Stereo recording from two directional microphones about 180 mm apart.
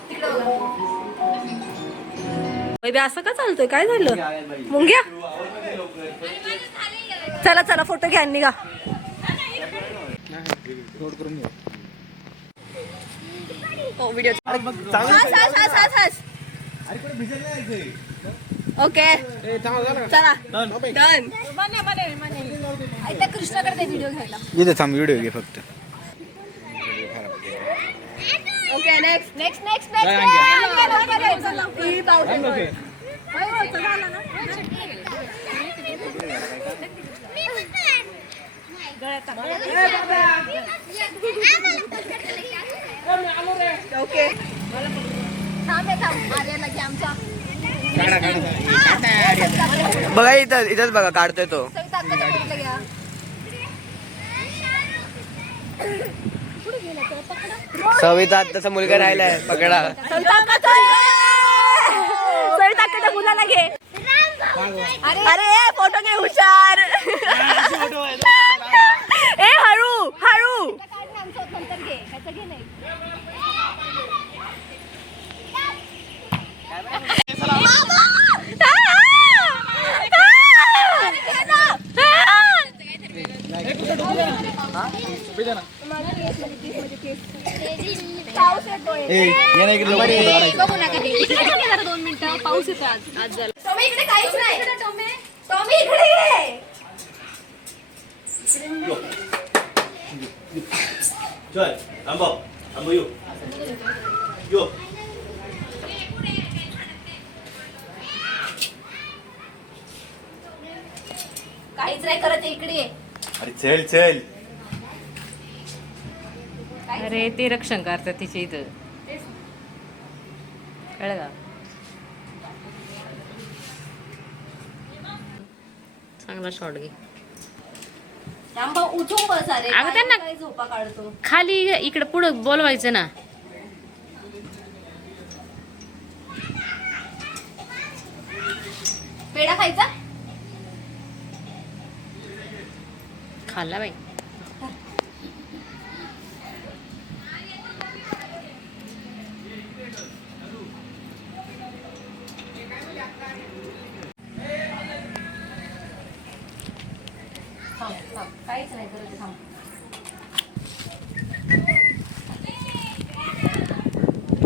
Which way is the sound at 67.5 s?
Centre (ahead or behind).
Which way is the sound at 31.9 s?
60° right (ahead or behind).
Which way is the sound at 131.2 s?
Centre (ahead or behind).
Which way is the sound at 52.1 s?
80° right.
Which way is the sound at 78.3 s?
Centre (ahead or behind).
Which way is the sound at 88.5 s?
10° left (ahead or behind).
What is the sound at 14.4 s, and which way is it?
A man's voice, 15° left (ahead or behind).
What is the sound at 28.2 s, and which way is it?
Children playing, 65° right (ahead or behind).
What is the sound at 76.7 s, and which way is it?
Speech, centre (ahead or behind).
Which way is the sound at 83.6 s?
60° right (ahead or behind).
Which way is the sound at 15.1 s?
90° right.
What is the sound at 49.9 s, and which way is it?
A man's voice, 10° right (ahead or behind).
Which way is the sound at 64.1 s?
70° right (ahead or behind).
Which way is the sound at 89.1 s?
45° right (ahead or behind).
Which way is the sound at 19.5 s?
60° left (ahead or behind).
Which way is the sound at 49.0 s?
55° right (ahead or behind).